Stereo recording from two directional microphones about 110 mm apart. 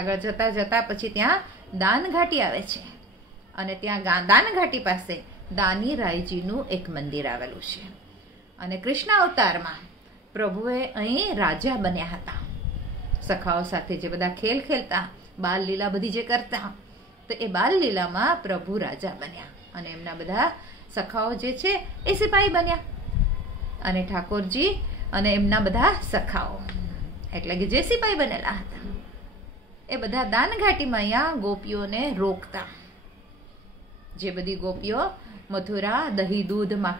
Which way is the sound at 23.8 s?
20° right (ahead or behind).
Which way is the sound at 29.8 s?
25° right (ahead or behind).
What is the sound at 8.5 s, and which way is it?
A woman's voice, 25° right (ahead or behind).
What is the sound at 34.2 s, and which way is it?
A woman's voice, 25° right (ahead or behind).